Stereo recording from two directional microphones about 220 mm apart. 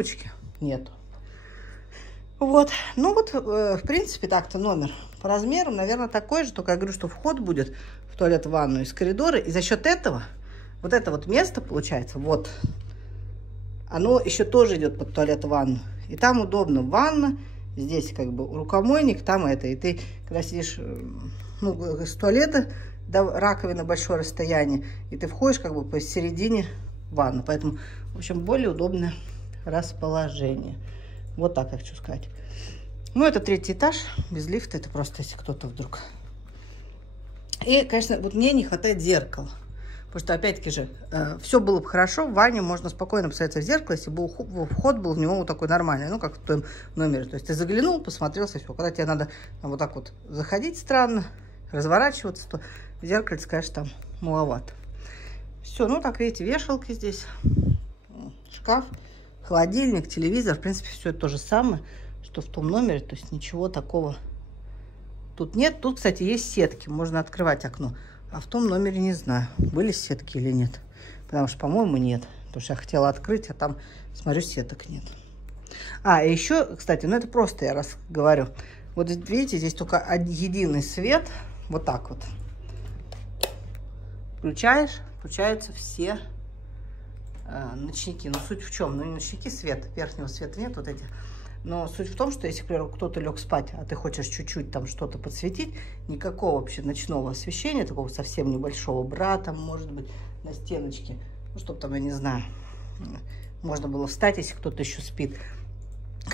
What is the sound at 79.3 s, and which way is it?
Speech, 15° left (ahead or behind).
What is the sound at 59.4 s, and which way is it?
Speech, 15° left (ahead or behind).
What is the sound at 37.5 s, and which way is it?
Speech, 30° left (ahead or behind).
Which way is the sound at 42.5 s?
15° left (ahead or behind).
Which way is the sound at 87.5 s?
5° left (ahead or behind).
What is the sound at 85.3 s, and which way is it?
Speech, 10° left (ahead or behind).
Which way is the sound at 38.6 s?
30° left (ahead or behind).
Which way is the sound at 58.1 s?
30° left (ahead or behind).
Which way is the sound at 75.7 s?
20° left (ahead or behind).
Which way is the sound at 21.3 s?
15° left (ahead or behind).